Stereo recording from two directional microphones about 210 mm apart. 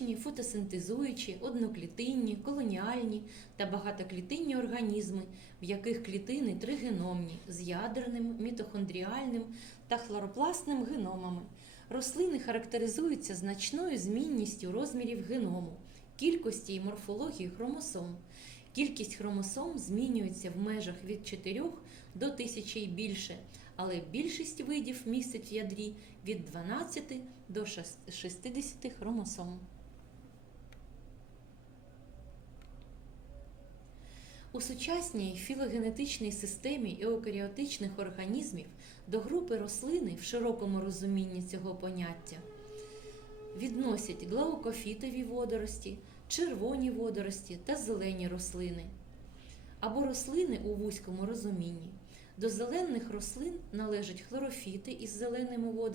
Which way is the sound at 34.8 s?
40° right (ahead or behind).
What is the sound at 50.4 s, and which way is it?
A woman's voice, 45° right (ahead or behind).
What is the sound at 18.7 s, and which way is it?
A woman's voice, 45° right (ahead or behind).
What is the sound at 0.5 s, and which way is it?
A woman's voice, 45° right (ahead or behind).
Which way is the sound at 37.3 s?
45° right (ahead or behind).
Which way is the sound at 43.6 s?
45° right (ahead or behind).